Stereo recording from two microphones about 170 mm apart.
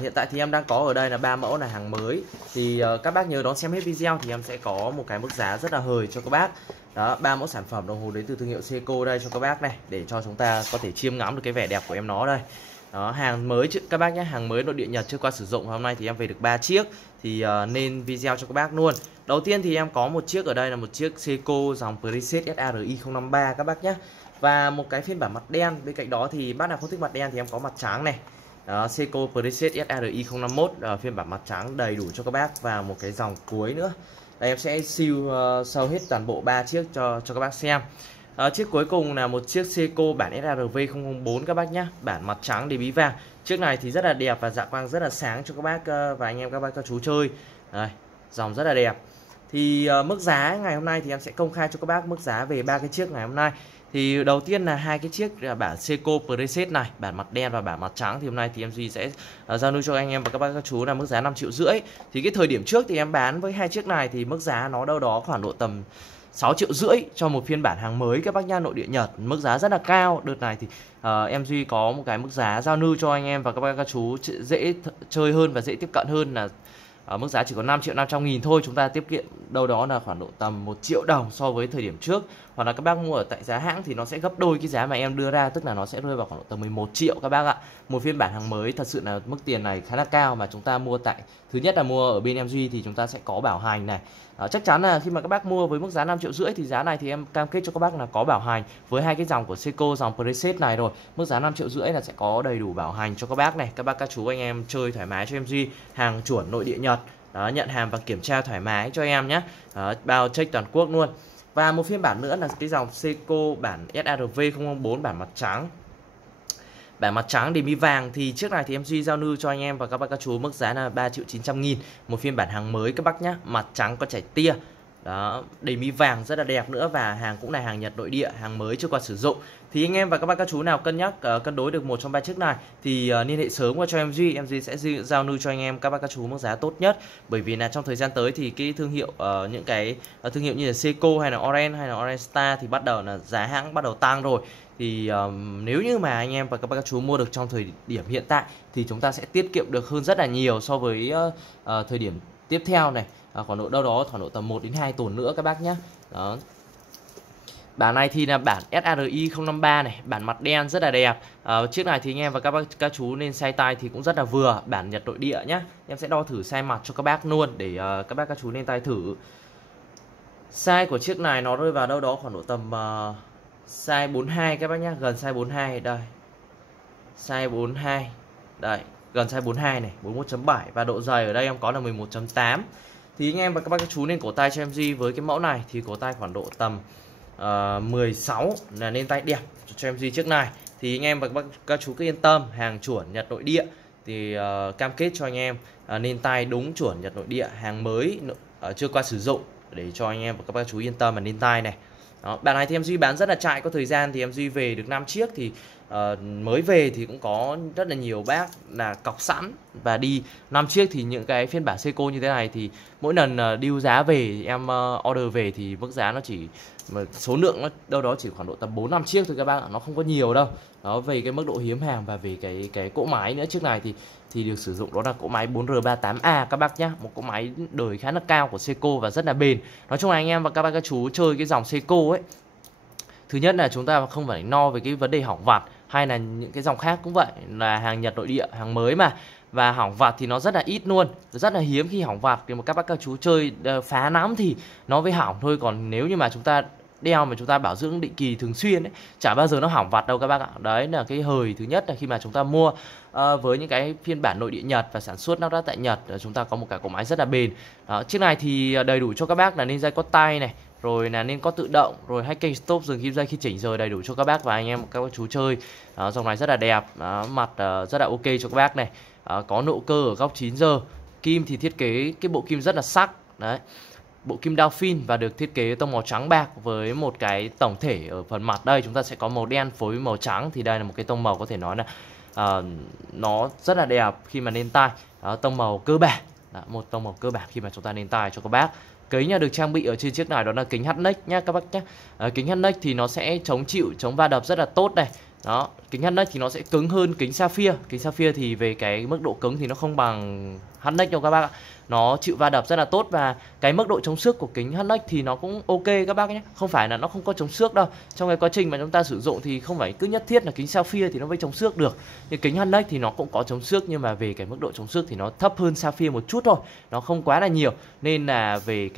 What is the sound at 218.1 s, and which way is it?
Speech, 25° left (ahead or behind).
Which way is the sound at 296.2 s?
5° left (ahead or behind).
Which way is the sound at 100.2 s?
20° left (ahead or behind).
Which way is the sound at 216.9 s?
10° right (ahead or behind).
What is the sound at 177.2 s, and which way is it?
Speech, 5° left (ahead or behind).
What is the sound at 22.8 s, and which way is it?
Speech, 20° left (ahead or behind).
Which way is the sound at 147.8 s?
Centre (ahead or behind).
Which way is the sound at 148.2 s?
15° left (ahead or behind).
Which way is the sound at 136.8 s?
5° right (ahead or behind).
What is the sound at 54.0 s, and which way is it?
Speech, 5° right (ahead or behind).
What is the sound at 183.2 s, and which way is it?
Speech, 20° left (ahead or behind).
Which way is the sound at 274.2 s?
5° left (ahead or behind).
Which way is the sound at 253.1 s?
20° left (ahead or behind).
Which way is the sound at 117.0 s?
Centre (ahead or behind).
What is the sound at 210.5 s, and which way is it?
Speech, 10° left (ahead or behind).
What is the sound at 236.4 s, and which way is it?
Speech, 15° left (ahead or behind).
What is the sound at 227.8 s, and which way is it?
Speech, 5° left (ahead or behind).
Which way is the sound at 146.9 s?
30° right (ahead or behind).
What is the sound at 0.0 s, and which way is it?
Speech, 15° left (ahead or behind).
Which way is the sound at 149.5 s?
5° left (ahead or behind).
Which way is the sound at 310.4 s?
5° left (ahead or behind).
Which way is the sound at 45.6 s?
15° left (ahead or behind).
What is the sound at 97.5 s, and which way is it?
Speech, 20° left (ahead or behind).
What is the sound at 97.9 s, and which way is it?
Speech, 10° left (ahead or behind).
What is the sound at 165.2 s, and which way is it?
Speech, 10° left (ahead or behind).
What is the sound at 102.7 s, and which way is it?
Speech, centre (ahead or behind).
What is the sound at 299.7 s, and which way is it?
Speech, 5° right (ahead or behind).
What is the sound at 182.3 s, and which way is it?
Speech, 5° left (ahead or behind).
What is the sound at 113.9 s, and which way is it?
Speech, 5° left (ahead or behind).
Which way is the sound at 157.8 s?
15° left (ahead or behind).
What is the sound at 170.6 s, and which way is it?
Speech, 5° left (ahead or behind).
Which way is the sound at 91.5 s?
30° left (ahead or behind).